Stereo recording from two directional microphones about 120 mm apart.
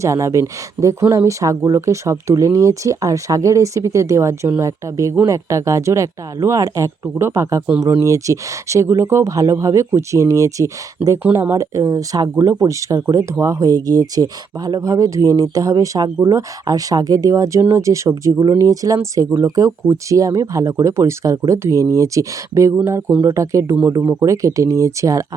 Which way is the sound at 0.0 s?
25° right (ahead or behind).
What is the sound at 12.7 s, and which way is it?
Speech, 30° right (ahead or behind).